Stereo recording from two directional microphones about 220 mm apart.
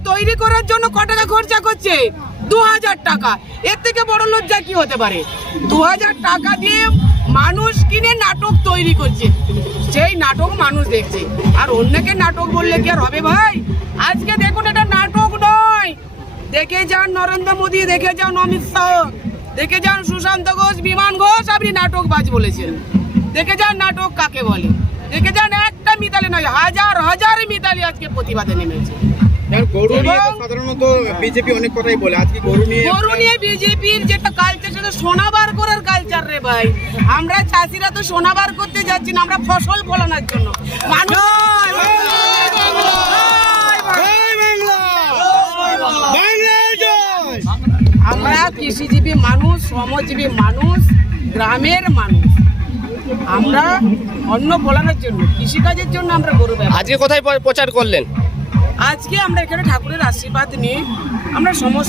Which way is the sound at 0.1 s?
5° left (ahead or behind).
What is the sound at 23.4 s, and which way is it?
Speech, 5° left (ahead or behind).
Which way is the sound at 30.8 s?
45° left (ahead or behind).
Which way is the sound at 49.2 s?
5° left (ahead or behind).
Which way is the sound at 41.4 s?
15° left (ahead or behind).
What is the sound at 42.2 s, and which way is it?
Crowd, 15° left (ahead or behind).